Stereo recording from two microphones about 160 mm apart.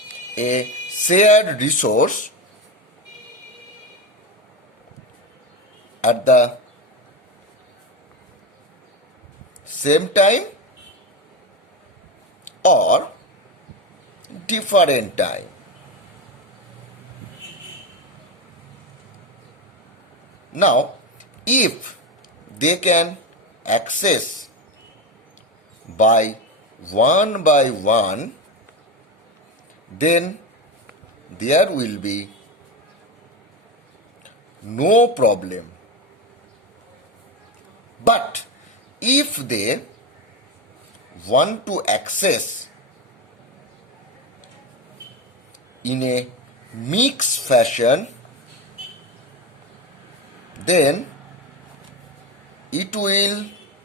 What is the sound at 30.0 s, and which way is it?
A man's voice, 50° left (ahead or behind).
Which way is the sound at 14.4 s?
50° left (ahead or behind).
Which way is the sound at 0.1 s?
50° left (ahead or behind).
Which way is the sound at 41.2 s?
55° left (ahead or behind).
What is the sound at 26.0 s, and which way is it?
A man's voice, 50° left (ahead or behind).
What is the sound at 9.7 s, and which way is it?
Speech, 50° left (ahead or behind).